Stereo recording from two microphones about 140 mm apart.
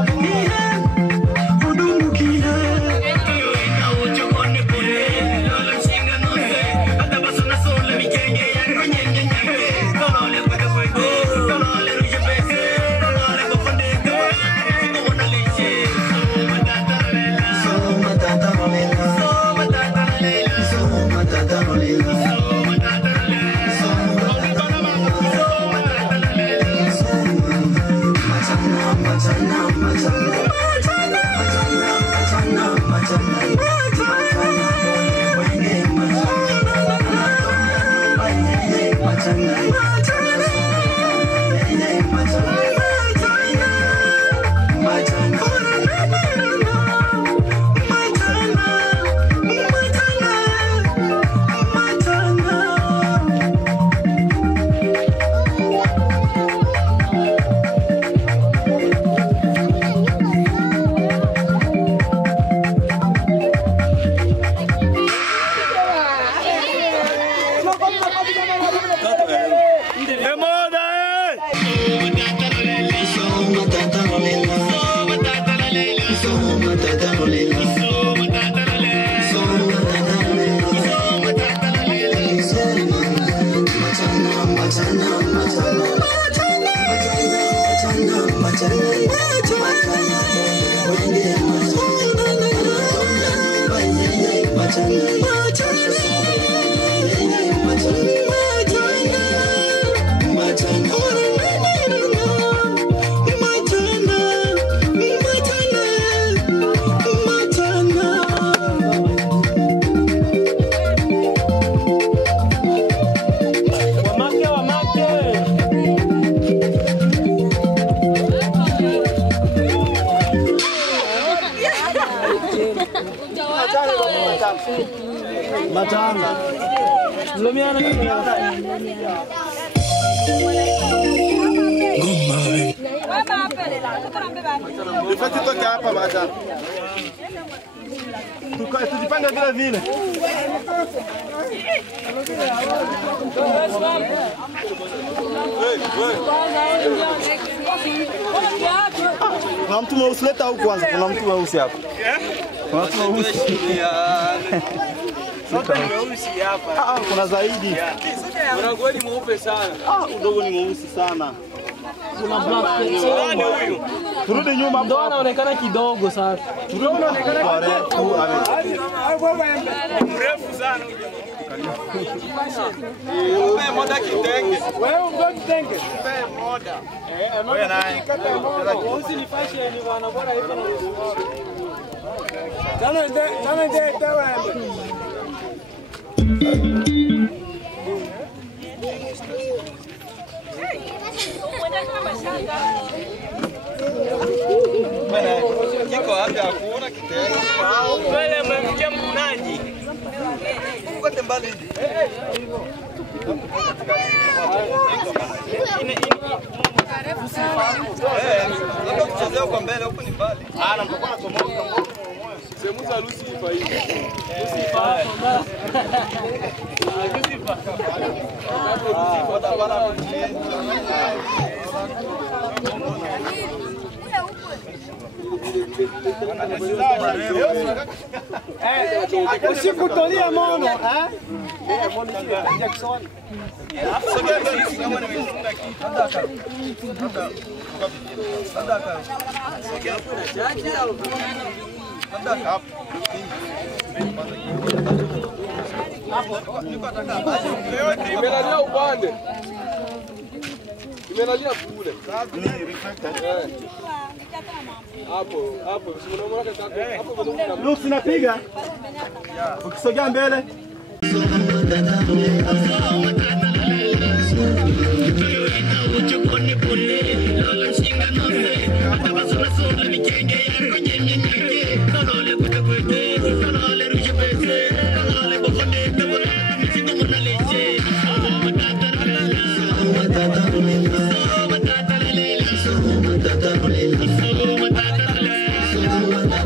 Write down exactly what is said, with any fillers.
Matanga. Lumiana Lumiana. Il faut que tu toques hapa bata. Tujipanga vile vile. Kuna mtu mweusi leta huko kwanza, kuna mtu mweusi hapa. Kuna mtu mweusi. Sote ni mweusi hapa. Ah, kuna zaidi. Unakuwa ni mweupe sana. Ah, udogo ni mweusi sana. Kuna black nani huyu? Turudi nyuma, ndo anaonekana kidogo sasa. Turudi anaonekana kidogo. Mrefu sana huyu. Wewe moda kitenge. Wewe ndo kitenge. Wewe moda. Eh, wewe nani? Mweusi ni fashion ni bwana, bora hizo na Tano ndio, tano ndio tawa. Bwana, kiko hapa kuona kitenge. Wale mmekuja mnaji. Uko tembali. Eh, hivyo. Ine ine. Eh, labda tuchezea kwa mbele huko ni mbali. Ah, na mtakuwa nasomoka. Sehemu za Lucy ifa hivi. Lucy ifa. Ah, Lucy ifa. Ah, bora bora mjini. Eh, usikutolia mono, eh? Eh, mono Jackson. Sasa hivi kama nimefunga kitu. Sadaka. Sadaka. Sadaka. Hapo niko nataka. Nimelalia upande. Nimelalia kule. Ni reflector. Hapo, hapo. Unaona kaka hapo bado. Lucy napiga. Ukisogea mbele.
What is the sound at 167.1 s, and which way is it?
Chatter, 30° left (ahead or behind).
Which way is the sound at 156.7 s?
30° left (ahead or behind).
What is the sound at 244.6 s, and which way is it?
Speech, 30° left (ahead or behind).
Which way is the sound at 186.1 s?
35° left (ahead or behind).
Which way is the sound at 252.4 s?
10° left (ahead or behind).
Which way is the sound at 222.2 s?
35° left (ahead or behind).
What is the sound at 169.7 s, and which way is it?
Speech, 10° left (ahead or behind).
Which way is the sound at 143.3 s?
40° left (ahead or behind).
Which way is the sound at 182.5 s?
35° left (ahead or behind).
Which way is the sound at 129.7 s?
60° left (ahead or behind).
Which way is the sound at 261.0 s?
40° right (ahead or behind).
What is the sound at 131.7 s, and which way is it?
Music, 55° left (ahead or behind).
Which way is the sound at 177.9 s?
35° left (ahead or behind).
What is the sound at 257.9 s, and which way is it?
Speech, 15° left (ahead or behind).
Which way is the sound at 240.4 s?
25° left (ahead or behind).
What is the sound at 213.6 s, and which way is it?
Speech, 35° right (ahead or behind).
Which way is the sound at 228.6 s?
35° left (ahead or behind).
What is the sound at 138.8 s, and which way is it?
Speech, 25° left (ahead or behind).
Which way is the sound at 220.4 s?
35° left (ahead or behind).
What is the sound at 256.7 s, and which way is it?
Speech, 10° left (ahead or behind).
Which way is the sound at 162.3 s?
35° left (ahead or behind).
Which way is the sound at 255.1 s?
40° left (ahead or behind).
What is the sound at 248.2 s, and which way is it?
Speech, 30° left (ahead or behind).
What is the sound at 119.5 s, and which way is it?
Music, 35° left (ahead or behind).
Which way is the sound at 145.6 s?
30° left (ahead or behind).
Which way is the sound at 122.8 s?
35° left (ahead or behind).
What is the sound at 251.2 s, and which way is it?
Speech, 35° left (ahead or behind).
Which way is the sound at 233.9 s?
5° right (ahead or behind).